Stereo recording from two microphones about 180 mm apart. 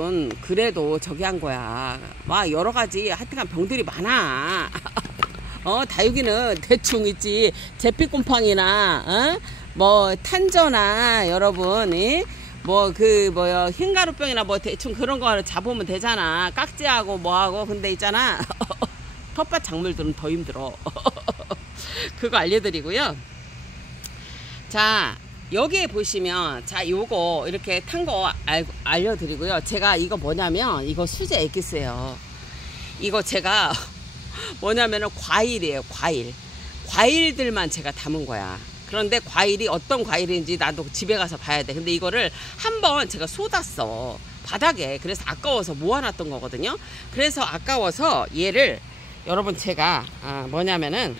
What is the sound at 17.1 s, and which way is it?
Speech, 10° right (ahead or behind).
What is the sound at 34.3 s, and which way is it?
Speech, 5° left (ahead or behind).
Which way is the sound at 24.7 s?
Centre (ahead or behind).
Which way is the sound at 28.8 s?
10° left (ahead or behind).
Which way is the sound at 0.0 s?
10° right (ahead or behind).